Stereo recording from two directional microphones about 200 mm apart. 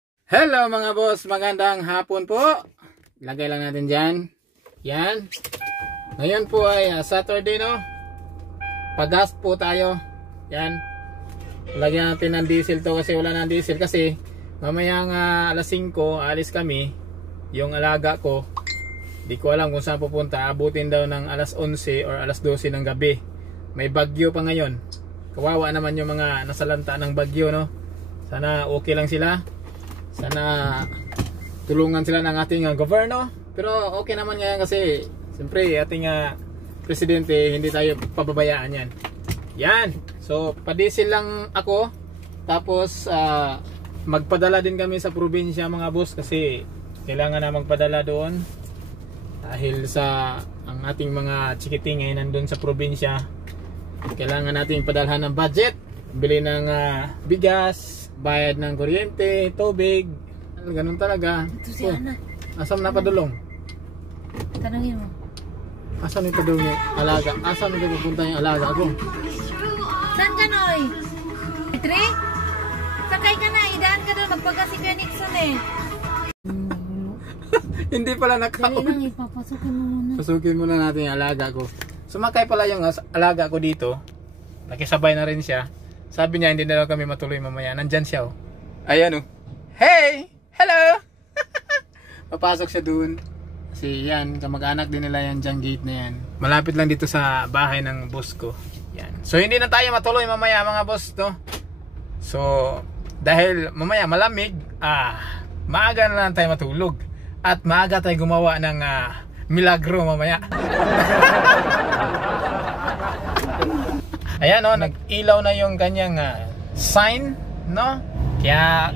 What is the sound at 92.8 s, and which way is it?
Speech, 30° left (ahead or behind).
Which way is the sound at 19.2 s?
15° right (ahead or behind).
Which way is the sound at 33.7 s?
10° right (ahead or behind).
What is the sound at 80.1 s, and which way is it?
Speech, 20° right (ahead or behind).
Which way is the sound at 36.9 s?
10° right (ahead or behind).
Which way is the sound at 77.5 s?
10° right (ahead or behind).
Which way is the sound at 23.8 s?
15° right (ahead or behind).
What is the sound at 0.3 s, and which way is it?
Speech, 10° right (ahead or behind).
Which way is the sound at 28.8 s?
15° right (ahead or behind).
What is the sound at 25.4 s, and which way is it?
Speech, 15° right (ahead or behind).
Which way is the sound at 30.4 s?
15° right (ahead or behind).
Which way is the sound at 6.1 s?
20° right (ahead or behind).